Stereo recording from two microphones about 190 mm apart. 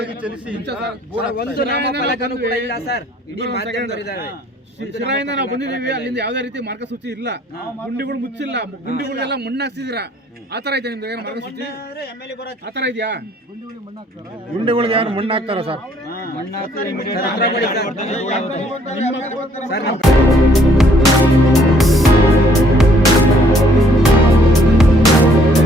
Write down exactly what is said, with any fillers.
ಒಂದು ನಾಮಫಲಕನೂ ಕೂಡ ಇಲ್ಲ ಸರ್. ಇಡೀ ಮಾಧ್ಯಮದವರಿದ್ದಾರೆ. ಶಿರಾಯಿಂದ ನಾವು ಬಂದಿದ್ದೀವಿ, ಅಲ್ಲಿಂದ ಯಾವುದೇ ರೀತಿ ಮಾರ್ಗಸೂಚಿ ಇಲ್ಲ, ಗುಂಡಿಗಳು ಮುಚ್ಚಿಲ್ಲ, ಗುಂಡಿಗಳಿಗೆಲ್ಲ ಮಣ್ಣಾಕ್ಸಿದಿರ. ಆತರ ಇದೆ ನಿಮ್ದು ಏನು ಮಾರ್ಗಸೂಚಿ? ಆತರ ಇದೆಯಾ? ಗುಂಡಿಗಳಿಗೆ ಯಾರು ಮಣ್ಣು ಹಾಕ್ತಾರ ಸರ್?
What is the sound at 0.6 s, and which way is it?
A man's voice, 60° right (ahead or behind).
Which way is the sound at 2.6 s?
55° left (ahead or behind).